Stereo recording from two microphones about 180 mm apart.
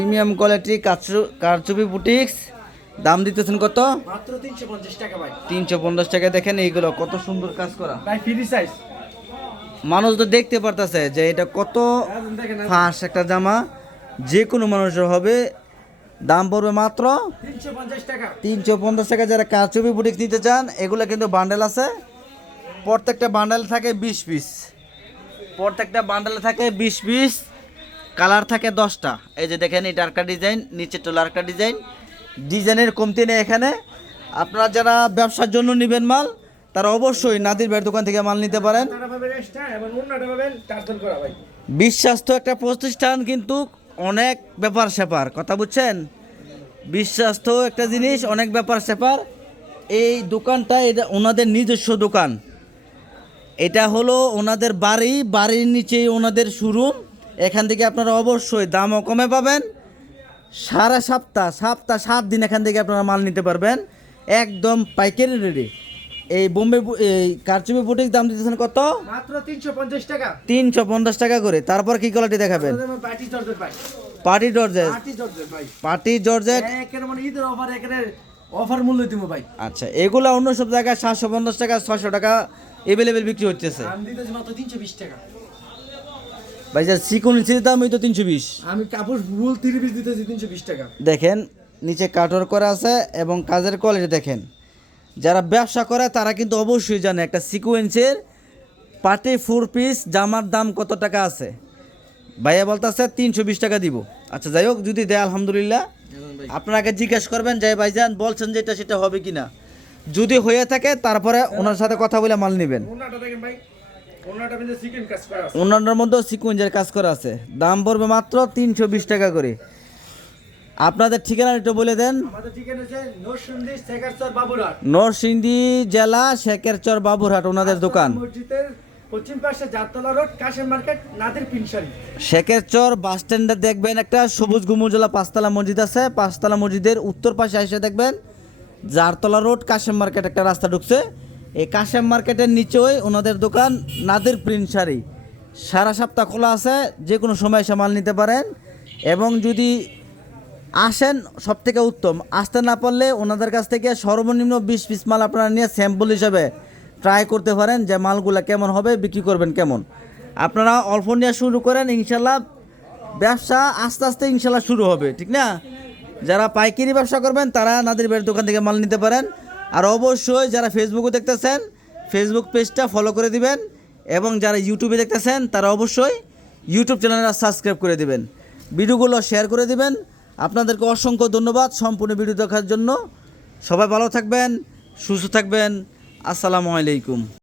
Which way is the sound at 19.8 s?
10° left (ahead or behind).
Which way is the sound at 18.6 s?
35° left (ahead or behind).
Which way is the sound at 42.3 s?
5° left (ahead or behind).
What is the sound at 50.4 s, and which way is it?
Speech, 35° right (ahead or behind).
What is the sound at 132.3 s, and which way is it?
Speech, 50° left (ahead or behind).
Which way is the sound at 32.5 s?
20° right (ahead or behind).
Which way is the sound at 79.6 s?
10° right (ahead or behind).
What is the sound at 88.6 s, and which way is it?
A man's voice, 30° right (ahead or behind).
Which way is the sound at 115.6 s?
25° left (ahead or behind).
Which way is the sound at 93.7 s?
5° right (ahead or behind).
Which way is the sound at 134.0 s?
45° left (ahead or behind).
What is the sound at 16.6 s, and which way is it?
Speech, 20° left (ahead or behind).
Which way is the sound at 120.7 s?
25° left (ahead or behind).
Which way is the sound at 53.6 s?
10° right (ahead or behind).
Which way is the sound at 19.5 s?
25° left (ahead or behind).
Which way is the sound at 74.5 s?
5° right (ahead or behind).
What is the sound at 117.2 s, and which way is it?
Speech, 30° left (ahead or behind).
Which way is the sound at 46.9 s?
15° right (ahead or behind).